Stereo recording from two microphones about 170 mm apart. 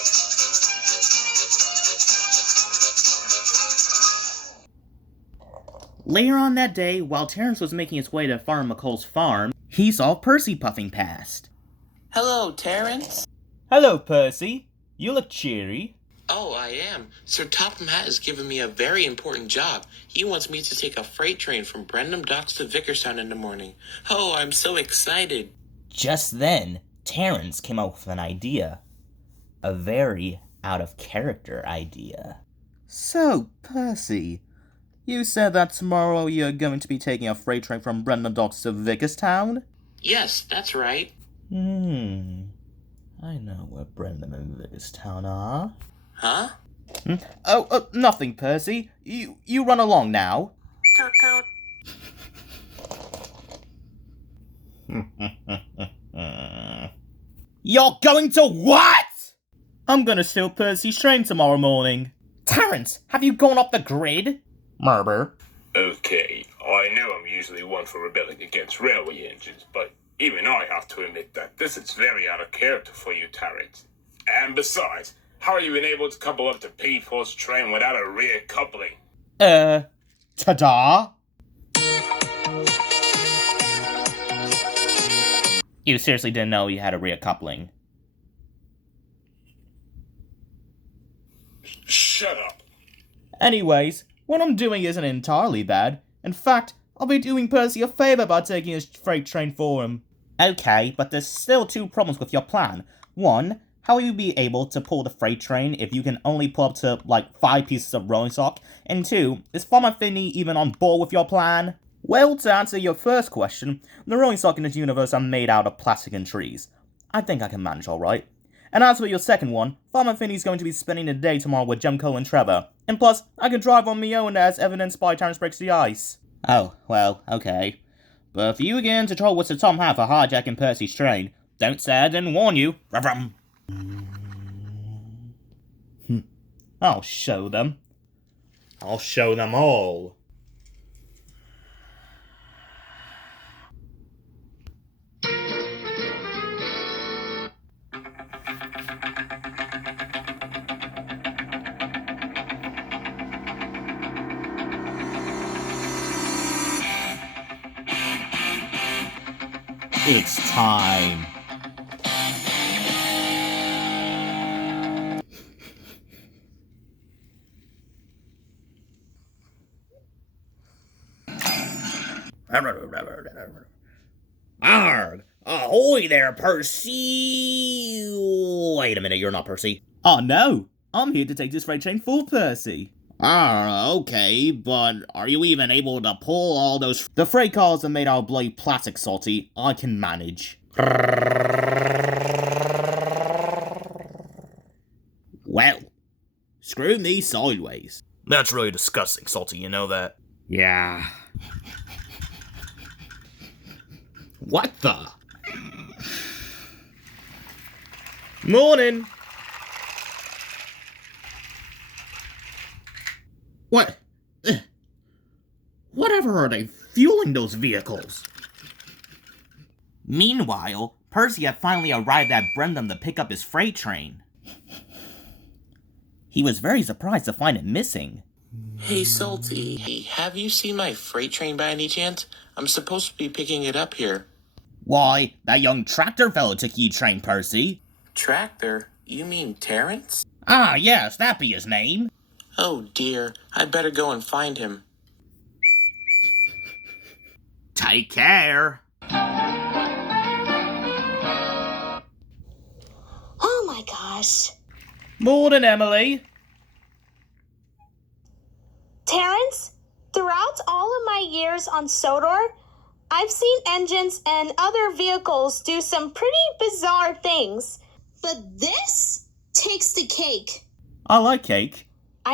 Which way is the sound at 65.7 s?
15° left (ahead or behind).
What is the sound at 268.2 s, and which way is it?
A woman's voice, 20° right (ahead or behind).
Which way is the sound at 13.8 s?
5° right (ahead or behind).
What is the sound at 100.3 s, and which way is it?
Speech, 15° left (ahead or behind).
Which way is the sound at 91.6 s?
30° left (ahead or behind).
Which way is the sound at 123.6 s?
10° left (ahead or behind).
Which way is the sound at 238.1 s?
25° left (ahead or behind).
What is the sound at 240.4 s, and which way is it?
Speech, 20° right (ahead or behind).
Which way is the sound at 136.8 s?
5° left (ahead or behind).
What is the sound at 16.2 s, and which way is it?
Speech, 55° left (ahead or behind).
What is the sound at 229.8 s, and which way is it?
Speech, centre (ahead or behind).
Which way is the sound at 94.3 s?
10° right (ahead or behind).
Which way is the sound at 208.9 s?
25° left (ahead or behind).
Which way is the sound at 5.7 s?
10° right (ahead or behind).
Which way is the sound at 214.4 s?
30° right (ahead or behind).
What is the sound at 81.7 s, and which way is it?
Music, 35° left (ahead or behind).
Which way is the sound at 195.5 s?
20° left (ahead or behind).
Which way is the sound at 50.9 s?
80° left.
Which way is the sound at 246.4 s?
10° right (ahead or behind).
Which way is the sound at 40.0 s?
55° left (ahead or behind).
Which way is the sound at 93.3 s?
20° right (ahead or behind).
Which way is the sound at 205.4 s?
5° left (ahead or behind).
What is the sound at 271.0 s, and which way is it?
Speech, 15° left (ahead or behind).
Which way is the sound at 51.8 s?
5° left (ahead or behind).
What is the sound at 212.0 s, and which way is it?
Rain, 50° right (ahead or behind).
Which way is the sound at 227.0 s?
15° left (ahead or behind).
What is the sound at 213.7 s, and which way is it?
Speech, 25° right (ahead or behind).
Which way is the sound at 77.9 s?
20° left (ahead or behind).